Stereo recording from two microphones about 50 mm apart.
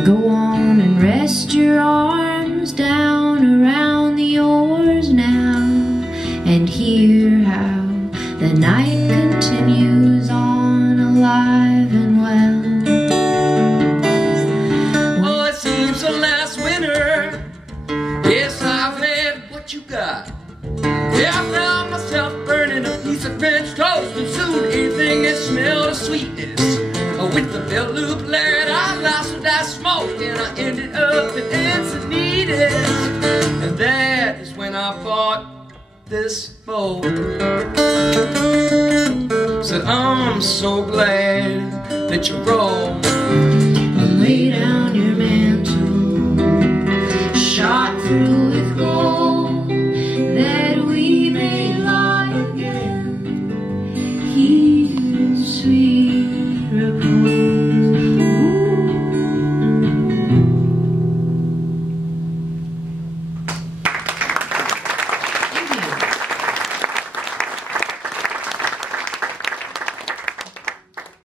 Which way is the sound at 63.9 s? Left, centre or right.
Right.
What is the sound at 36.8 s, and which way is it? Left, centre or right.
Music, centre.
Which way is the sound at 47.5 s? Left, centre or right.
Right.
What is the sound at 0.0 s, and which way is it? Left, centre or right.
Music, centre.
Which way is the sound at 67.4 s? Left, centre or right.
Left.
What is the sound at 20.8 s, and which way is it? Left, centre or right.
Music, centre.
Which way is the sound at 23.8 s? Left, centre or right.
Centre.